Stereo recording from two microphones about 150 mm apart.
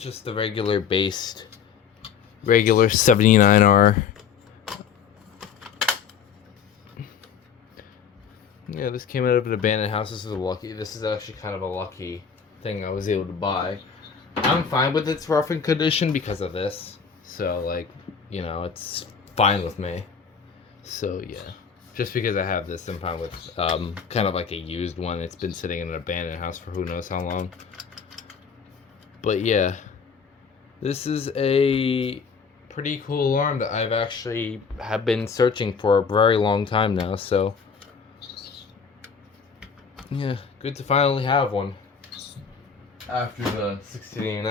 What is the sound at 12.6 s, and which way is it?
Speech, 55° left (ahead or behind).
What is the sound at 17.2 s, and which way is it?
Speech, 75° left (ahead or behind).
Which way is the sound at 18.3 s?
45° left (ahead or behind).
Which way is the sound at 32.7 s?
55° left (ahead or behind).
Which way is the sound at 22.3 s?
65° left (ahead or behind).